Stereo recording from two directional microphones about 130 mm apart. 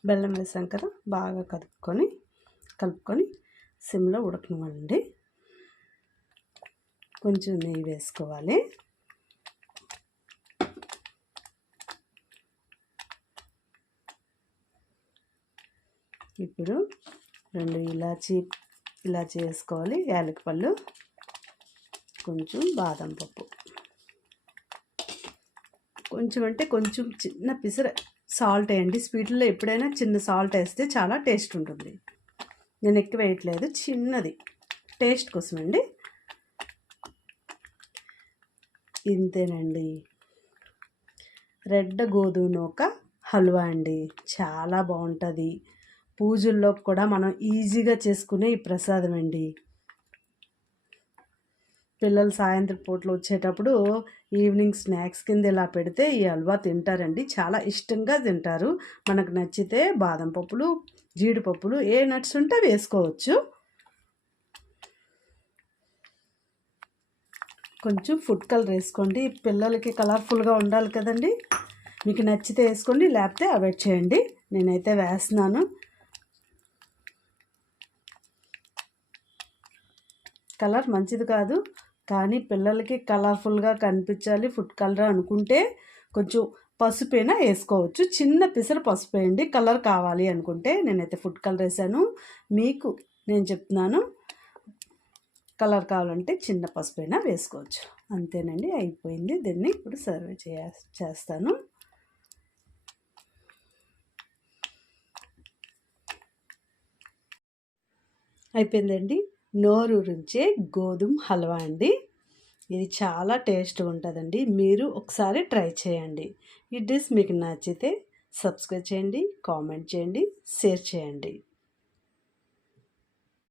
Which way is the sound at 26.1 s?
20° left (ahead or behind).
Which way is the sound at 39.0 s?
30° left (ahead or behind).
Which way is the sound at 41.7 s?
30° left (ahead or behind).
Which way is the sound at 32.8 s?
25° left (ahead or behind).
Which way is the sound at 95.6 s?
15° left (ahead or behind).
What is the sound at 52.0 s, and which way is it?
Speech, 30° left (ahead or behind).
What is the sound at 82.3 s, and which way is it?
Speech, 25° left (ahead or behind).